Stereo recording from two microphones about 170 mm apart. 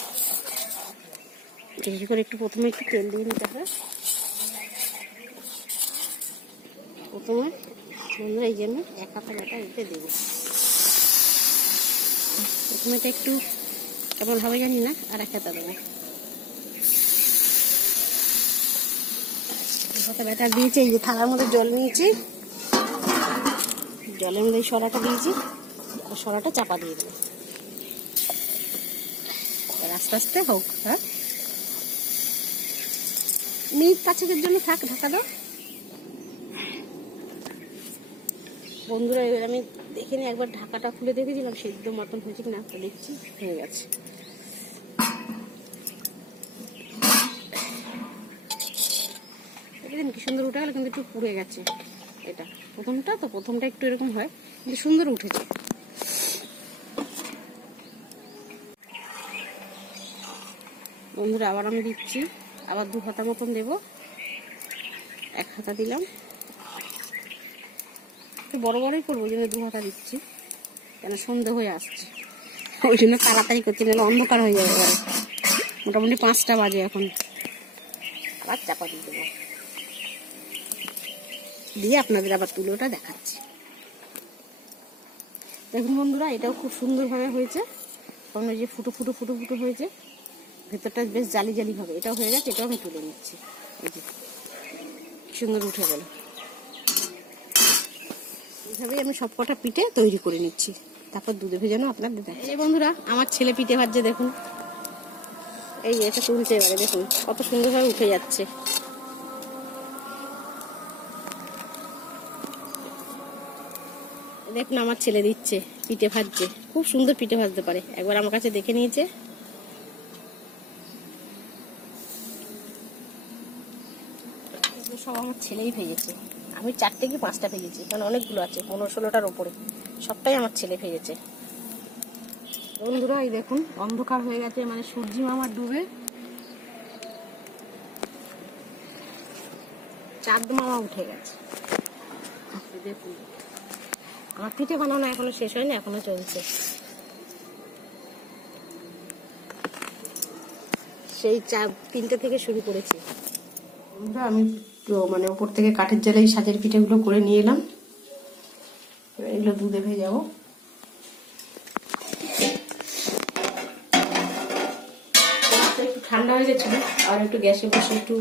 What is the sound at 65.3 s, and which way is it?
Speech, 65° right (ahead or behind).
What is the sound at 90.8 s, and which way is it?
Speech, 70° right (ahead or behind).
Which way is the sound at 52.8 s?
60° right (ahead or behind).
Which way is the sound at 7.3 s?
50° right (ahead or behind).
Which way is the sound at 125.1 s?
40° left (ahead or behind).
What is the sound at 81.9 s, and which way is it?
Speech, 75° right (ahead or behind).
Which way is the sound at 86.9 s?
40° right (ahead or behind).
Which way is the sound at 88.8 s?
45° right (ahead or behind).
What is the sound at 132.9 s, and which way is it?
Speech, 45° right (ahead or behind).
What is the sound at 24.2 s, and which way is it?
Speech, 45° right (ahead or behind).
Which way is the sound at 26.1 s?
35° right (ahead or behind).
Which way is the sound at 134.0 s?
30° right (ahead or behind).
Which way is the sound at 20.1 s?
65° right (ahead or behind).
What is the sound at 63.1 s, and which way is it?
Speech, 50° right (ahead or behind).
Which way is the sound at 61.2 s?
70° right (ahead or behind).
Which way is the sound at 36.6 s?
10° right (ahead or behind).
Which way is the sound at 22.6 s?
5° right (ahead or behind).